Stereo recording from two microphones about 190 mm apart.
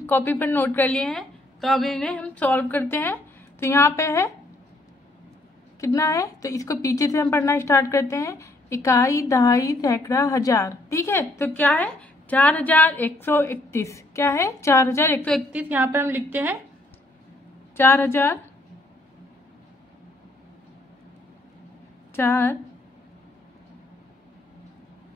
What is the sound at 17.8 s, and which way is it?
A woman's voice, 10° left (ahead or behind).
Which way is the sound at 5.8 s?
15° left (ahead or behind).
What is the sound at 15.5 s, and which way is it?
A woman's voice, 10° right (ahead or behind).